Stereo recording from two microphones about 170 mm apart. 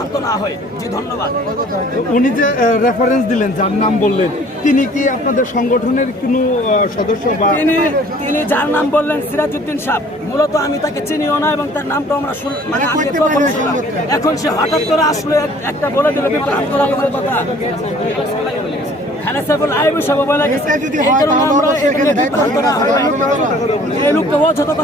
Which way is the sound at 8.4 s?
10° left (ahead or behind).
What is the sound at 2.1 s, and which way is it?
A man's voice, 50° left (ahead or behind).